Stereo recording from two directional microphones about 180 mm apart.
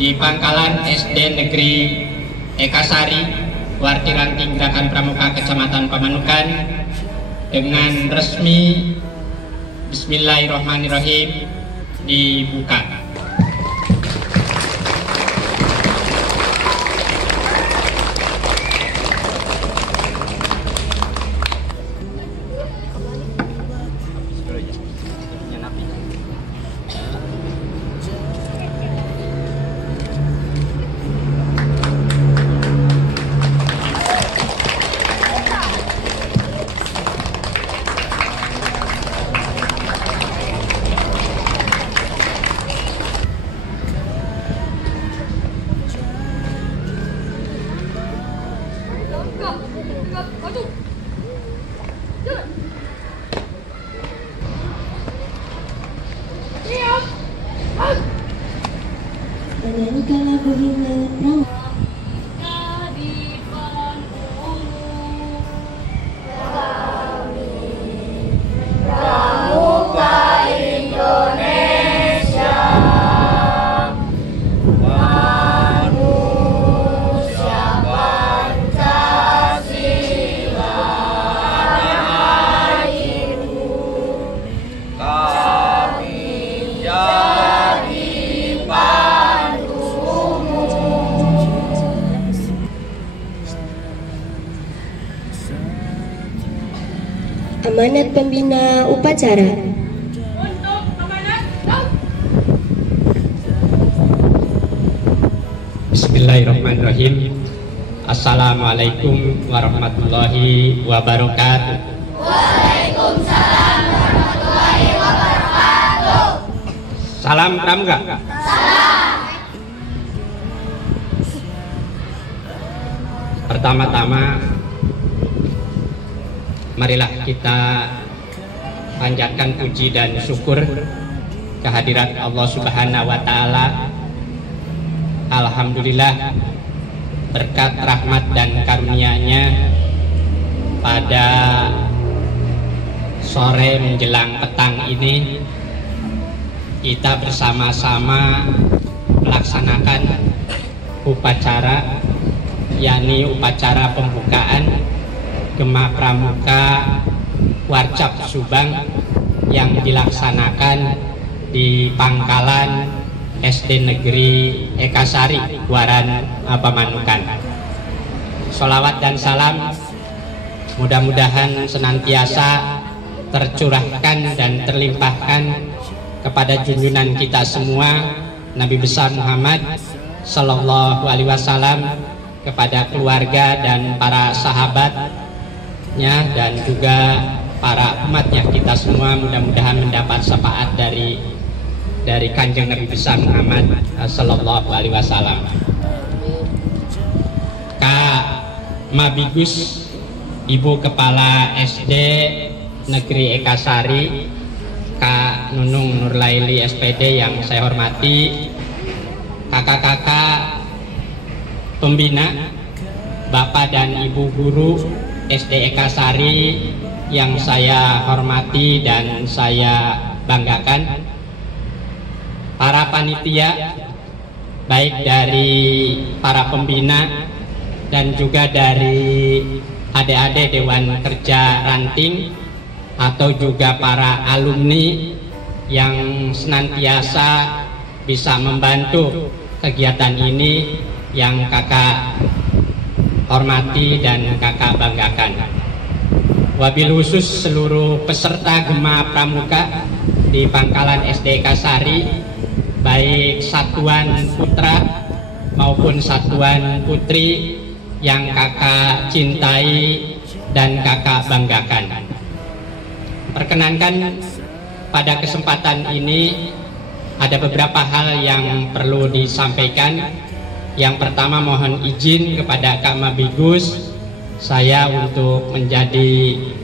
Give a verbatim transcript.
Di Pangkalan S D Negeri Ekasari, Warti Ranting Gerakan Pramuka Kecamatan Pamanukan, dengan resmi Bismillahirrahmanirrahim dibuka. Menyanyikan lagu himne Pramuka. Pramuka Indonesia, manusia Pancasila, itu kami jadi amanat pembina upacara. Untuk amanat, Bismillahirrahmanirrahim. Assalamualaikum warahmatullahi wabarakatuh. Waalaikumsalam warahmatullahi wabarakatuh. Salam Pramuka. Salam. Pertama-tama, marilah kita panjatkan puji dan syukur kehadirat Allah Subhanahu wa Ta'ala. Alhamdulillah, berkat rahmat dan karunia-Nya pada sore menjelang petang ini kita bersama-sama melaksanakan upacara, yakni upacara pembukaan Gema Pramuka Warcap Subang yang dilaksanakan di Pangkalan S D Negeri Ekasari, Waran Pamanukan. Sholawat dan salam mudah-mudahan senantiasa tercurahkan dan terlimpahkan kepada junjungan kita semua Nabi besar Muhammad Sallallahu Alaihi Wasallam, kepada keluarga dan para sahabat dan juga para umatnya, kita semua mudah-mudahan mendapat syafaat dari dari Kanjeng Nabi besar Muhammad Sallallahu Alaihi Wasallam. Kak Mabigus, Ibu Kepala S D Negeri Ekasari, Kak Nunung Nurlaili S P D yang saya hormati, kakak-kakak pembina, Bapak dan Ibu guru S D Ekasari yang saya hormati dan saya banggakan, para panitia baik dari para pembina dan juga dari adik-adik Dewan Kerja Ranting atau juga para alumni yang senantiasa bisa membantu kegiatan ini yang kakak hormati dan kakak banggakan. Wabil khusus seluruh peserta Gema Pramuka di Pangkalan S D Ekasari, baik satuan putra maupun satuan putri yang kakak cintai dan kakak banggakan. Perkenankan pada kesempatan ini ada beberapa hal yang perlu disampaikan. Yang pertama, mohon izin kepada Kak Mabigus saya untuk menjadi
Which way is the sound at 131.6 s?
20° right (ahead or behind).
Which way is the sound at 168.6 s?
25° right (ahead or behind).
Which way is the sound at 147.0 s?
30° right (ahead or behind).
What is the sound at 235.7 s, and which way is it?
A man's voice, 25° right (ahead or behind).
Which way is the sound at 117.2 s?
10° left (ahead or behind).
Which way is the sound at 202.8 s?
20° left (ahead or behind).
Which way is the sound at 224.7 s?
25° right (ahead or behind).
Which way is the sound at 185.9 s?
25° right (ahead or behind).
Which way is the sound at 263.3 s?
25° right (ahead or behind).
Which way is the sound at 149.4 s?
30° right (ahead or behind).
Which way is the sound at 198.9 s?
35° left (ahead or behind).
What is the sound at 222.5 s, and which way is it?
A man's voice, 30° right (ahead or behind).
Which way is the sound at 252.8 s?
25° right (ahead or behind).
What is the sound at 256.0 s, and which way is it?
A man's voice, 25° right (ahead or behind).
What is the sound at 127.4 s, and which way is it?
A man's voice, 20° right (ahead or behind).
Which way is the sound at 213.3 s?
25° right (ahead or behind).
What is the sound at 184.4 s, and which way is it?
Honk, 25° right (ahead or behind).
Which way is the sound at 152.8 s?
30° right (ahead or behind).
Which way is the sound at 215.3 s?
25° right (ahead or behind).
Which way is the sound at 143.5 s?
30° right (ahead or behind).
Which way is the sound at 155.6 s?
25° right (ahead or behind).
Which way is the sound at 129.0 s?
15° right (ahead or behind).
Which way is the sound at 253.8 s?
25° right (ahead or behind).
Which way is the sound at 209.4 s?
25° right (ahead or behind).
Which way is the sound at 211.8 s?
25° right (ahead or behind).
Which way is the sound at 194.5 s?
25° left (ahead or behind).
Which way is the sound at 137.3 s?
25° right (ahead or behind).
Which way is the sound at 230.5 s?
25° right (ahead or behind).